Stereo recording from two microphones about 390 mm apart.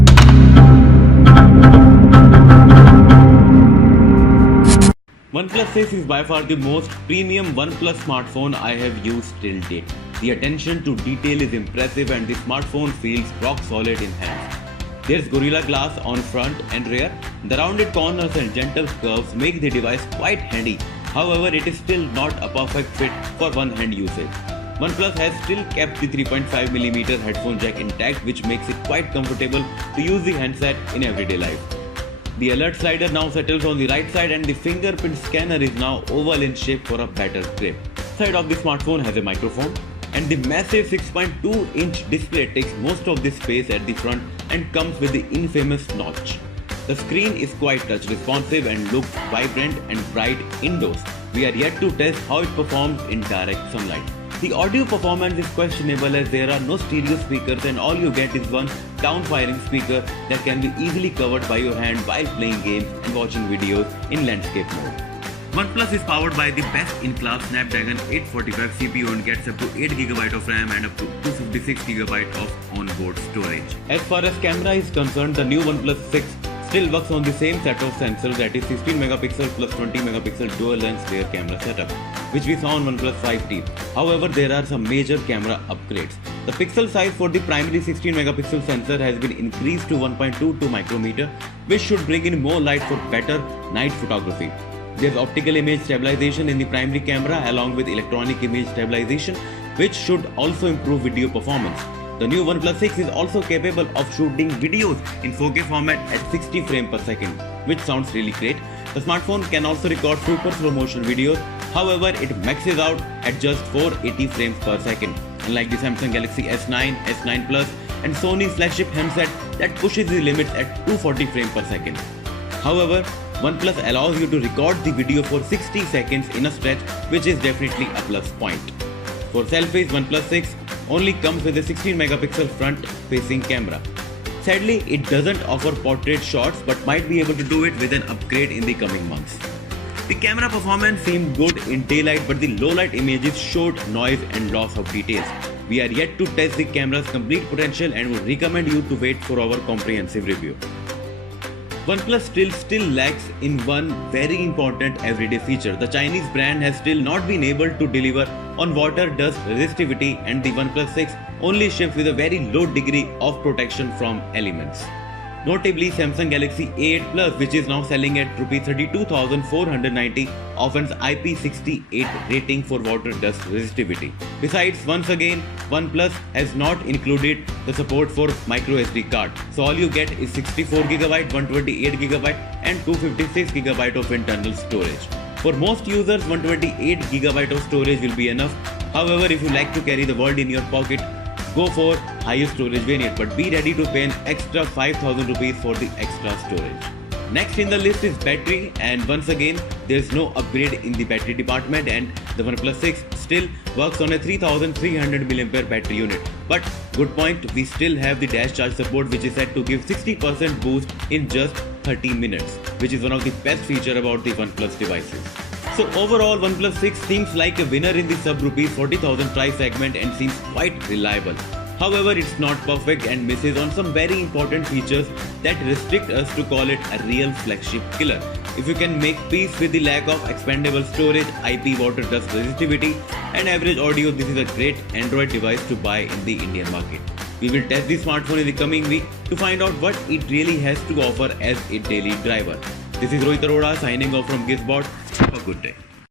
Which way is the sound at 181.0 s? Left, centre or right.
Centre.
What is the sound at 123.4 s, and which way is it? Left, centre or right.
Speech, centre.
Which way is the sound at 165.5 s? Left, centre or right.
Centre.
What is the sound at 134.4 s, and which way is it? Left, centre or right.
Speech, centre.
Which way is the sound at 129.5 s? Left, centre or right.
Centre.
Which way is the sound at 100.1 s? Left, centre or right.
Left.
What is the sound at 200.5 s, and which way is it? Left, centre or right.
Speech, centre.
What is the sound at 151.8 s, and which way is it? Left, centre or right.
Speech, centre.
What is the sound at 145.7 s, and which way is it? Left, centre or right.
Speech, centre.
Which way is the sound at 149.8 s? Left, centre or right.
Centre.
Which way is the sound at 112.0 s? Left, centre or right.
Centre.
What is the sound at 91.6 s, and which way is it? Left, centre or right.
Speech, centre.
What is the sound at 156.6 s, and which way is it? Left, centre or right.
Speech, centre.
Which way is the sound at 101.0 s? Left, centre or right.
Centre.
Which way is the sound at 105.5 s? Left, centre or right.
Centre.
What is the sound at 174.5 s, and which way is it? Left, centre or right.
Speech, centre.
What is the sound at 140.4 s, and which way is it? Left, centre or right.
Speech, centre.